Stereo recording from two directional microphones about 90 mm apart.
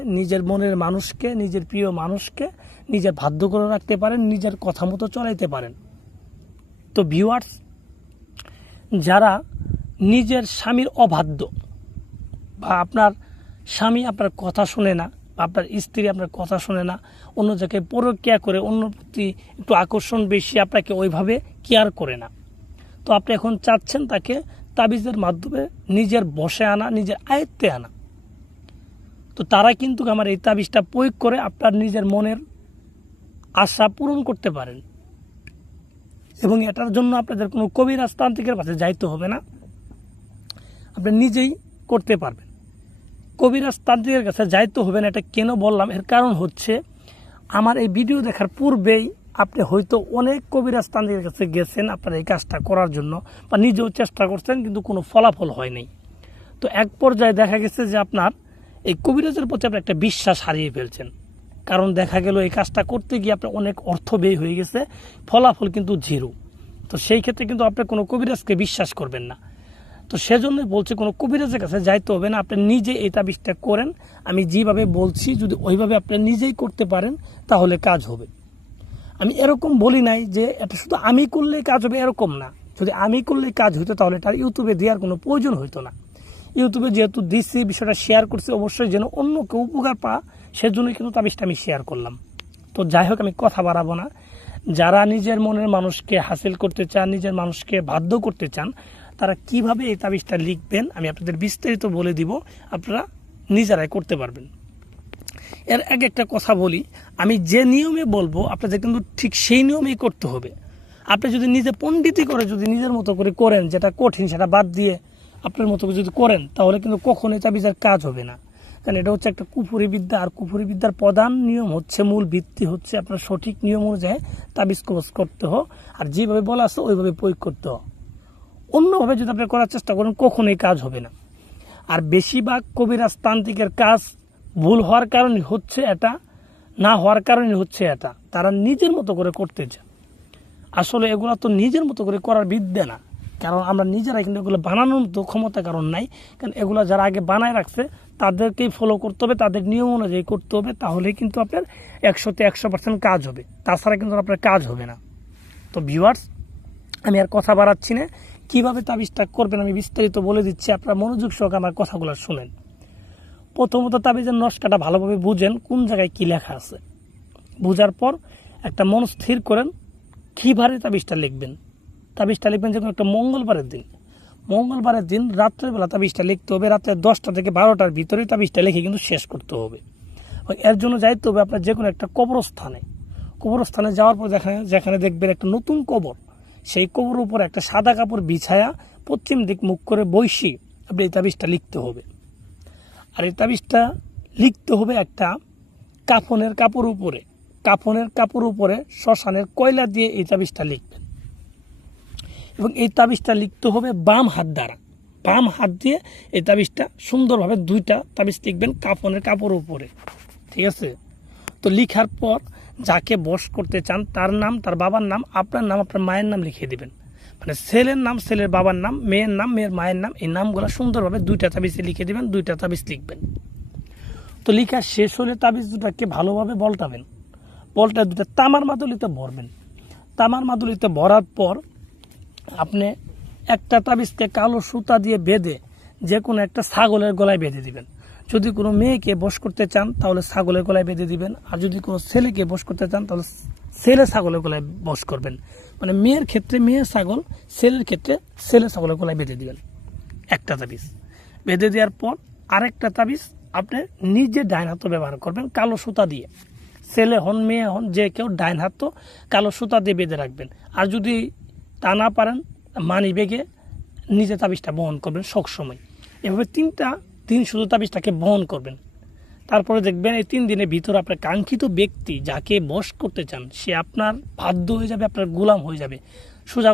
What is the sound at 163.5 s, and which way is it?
A man's voice, 25° left (ahead or behind).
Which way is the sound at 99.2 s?
35° left (ahead or behind).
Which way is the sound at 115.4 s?
90° left.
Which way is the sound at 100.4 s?
10° left (ahead or behind).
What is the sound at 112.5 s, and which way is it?
A man's voice, 25° left (ahead or behind).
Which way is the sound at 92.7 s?
20° left (ahead or behind).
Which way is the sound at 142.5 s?
20° left (ahead or behind).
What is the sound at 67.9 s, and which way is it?
Speech, 5° left (ahead or behind).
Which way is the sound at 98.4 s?
20° left (ahead or behind).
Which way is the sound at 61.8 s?
5° left (ahead or behind).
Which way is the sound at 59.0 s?
5° left (ahead or behind).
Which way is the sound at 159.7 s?
55° left (ahead or behind).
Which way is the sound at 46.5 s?
15° left (ahead or behind).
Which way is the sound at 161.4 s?
30° left (ahead or behind).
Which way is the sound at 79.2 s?
45° left (ahead or behind).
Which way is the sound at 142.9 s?
40° left (ahead or behind).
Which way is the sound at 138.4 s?
35° left (ahead or behind).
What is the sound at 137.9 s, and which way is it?
Speech, 35° left (ahead or behind).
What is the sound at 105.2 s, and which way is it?
Speech, 30° left (ahead or behind).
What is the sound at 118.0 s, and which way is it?
Speech, 35° left (ahead or behind).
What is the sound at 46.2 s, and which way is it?
Speech, centre (ahead or behind).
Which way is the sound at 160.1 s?
30° left (ahead or behind).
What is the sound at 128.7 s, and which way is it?
Speech, 20° left (ahead or behind).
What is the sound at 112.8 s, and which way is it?
Speech, 35° left (ahead or behind).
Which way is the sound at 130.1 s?
20° left (ahead or behind).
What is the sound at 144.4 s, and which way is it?
A woman's voice, 15° left (ahead or behind).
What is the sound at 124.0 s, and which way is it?
Speech, 40° left (ahead or behind).